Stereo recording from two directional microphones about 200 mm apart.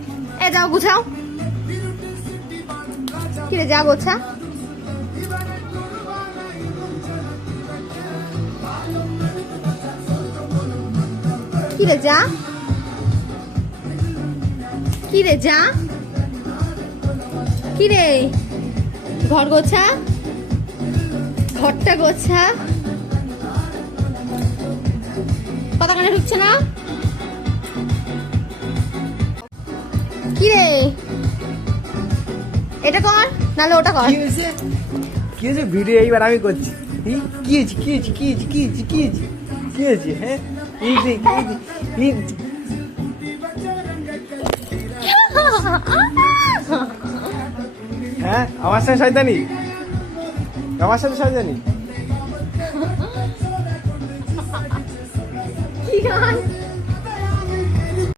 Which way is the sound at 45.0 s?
25° left (ahead or behind).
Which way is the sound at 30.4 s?
15° left (ahead or behind).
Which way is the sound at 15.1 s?
50° left (ahead or behind).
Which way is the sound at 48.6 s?
10° left (ahead or behind).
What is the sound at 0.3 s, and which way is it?
A woman's voice, 10° left (ahead or behind).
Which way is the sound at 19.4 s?
30° left (ahead or behind).